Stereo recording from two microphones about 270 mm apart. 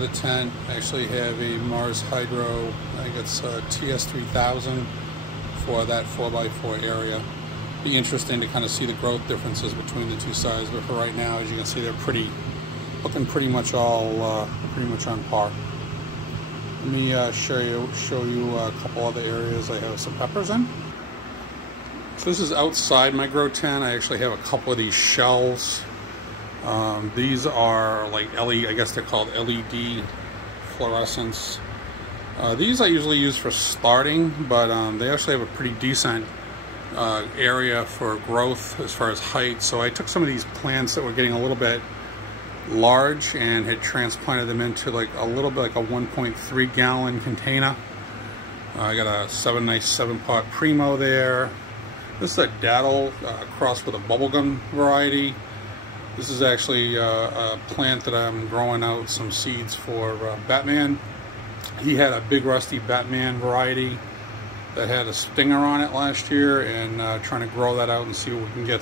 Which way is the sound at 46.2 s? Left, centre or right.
Centre.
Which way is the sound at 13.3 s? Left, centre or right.
Centre.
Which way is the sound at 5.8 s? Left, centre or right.
Centre.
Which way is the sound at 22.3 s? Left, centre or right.
Centre.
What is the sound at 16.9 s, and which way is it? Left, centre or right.
Speech, centre.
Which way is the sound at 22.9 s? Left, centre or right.
Centre.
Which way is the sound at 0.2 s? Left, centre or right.
Centre.